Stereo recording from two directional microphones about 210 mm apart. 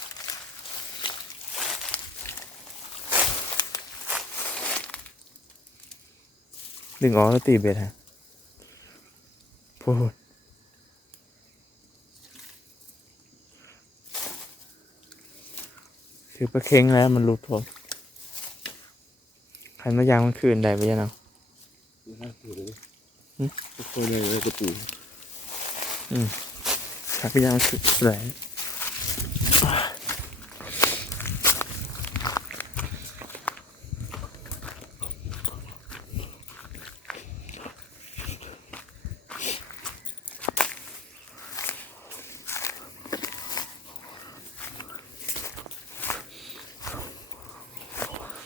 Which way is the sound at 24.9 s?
30° left (ahead or behind).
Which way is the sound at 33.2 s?
10° right (ahead or behind).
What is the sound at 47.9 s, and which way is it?
Dog, 10° left (ahead or behind).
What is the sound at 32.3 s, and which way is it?
Walk, 10° left (ahead or behind).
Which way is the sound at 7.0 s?
10° left (ahead or behind).